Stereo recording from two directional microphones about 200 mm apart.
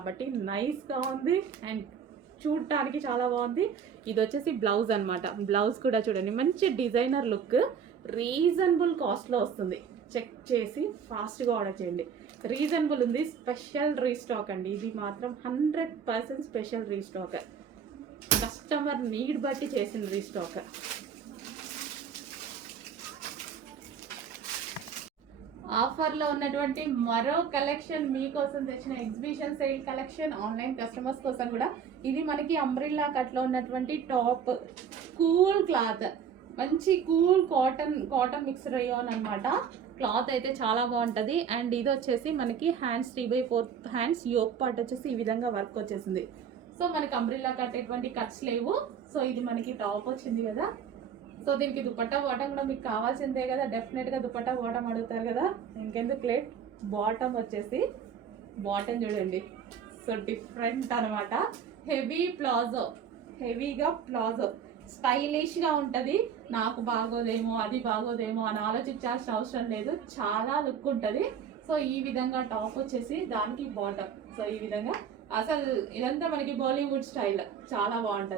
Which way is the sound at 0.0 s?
20° right (ahead or behind).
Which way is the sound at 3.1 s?
20° right (ahead or behind).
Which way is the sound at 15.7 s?
20° right (ahead or behind).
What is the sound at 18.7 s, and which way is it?
A woman's voice, 20° right (ahead or behind).